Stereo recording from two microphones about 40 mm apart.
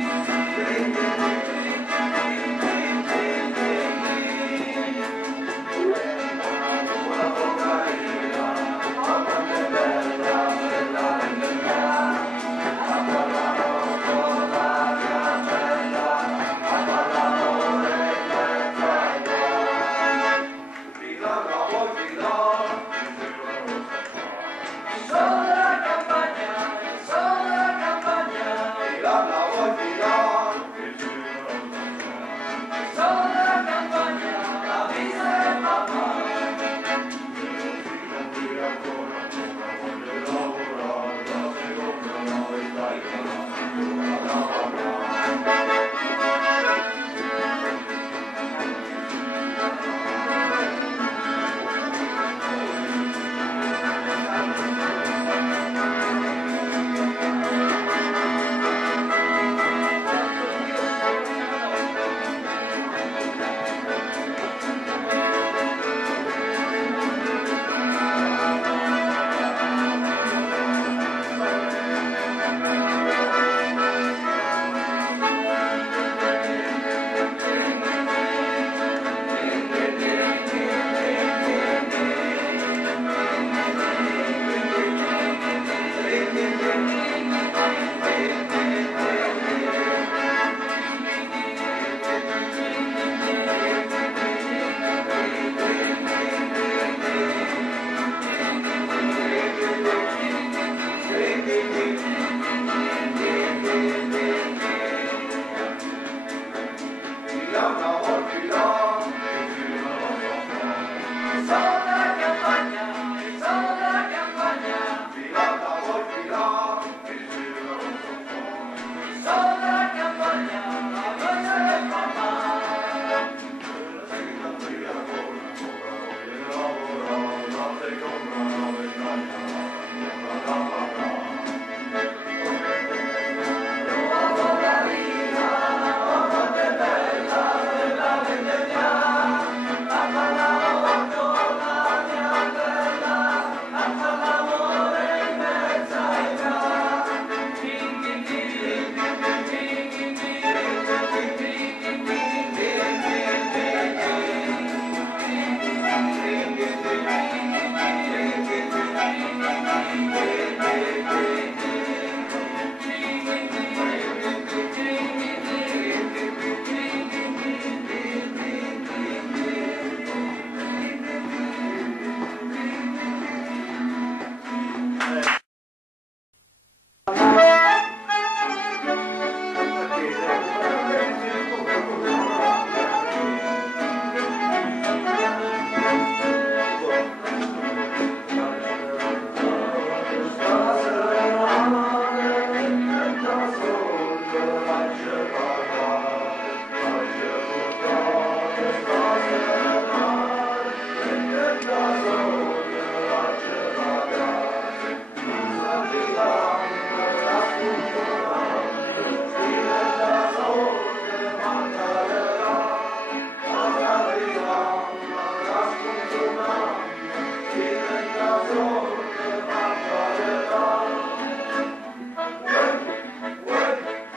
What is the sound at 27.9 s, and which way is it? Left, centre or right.
Music, right.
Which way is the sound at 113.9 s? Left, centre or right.
Right.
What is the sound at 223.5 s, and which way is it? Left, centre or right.
Music, right.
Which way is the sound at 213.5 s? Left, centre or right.
Left.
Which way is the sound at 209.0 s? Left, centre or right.
Left.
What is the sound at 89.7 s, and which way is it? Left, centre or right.
Music, right.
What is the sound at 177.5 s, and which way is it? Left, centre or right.
Music, centre.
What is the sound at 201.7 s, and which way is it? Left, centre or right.
Music, left.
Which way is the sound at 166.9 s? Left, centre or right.
Right.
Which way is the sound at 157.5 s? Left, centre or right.
Right.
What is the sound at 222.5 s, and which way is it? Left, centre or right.
Music, left.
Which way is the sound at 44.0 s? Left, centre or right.
Right.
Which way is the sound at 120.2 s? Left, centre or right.
Right.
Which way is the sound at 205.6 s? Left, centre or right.
Left.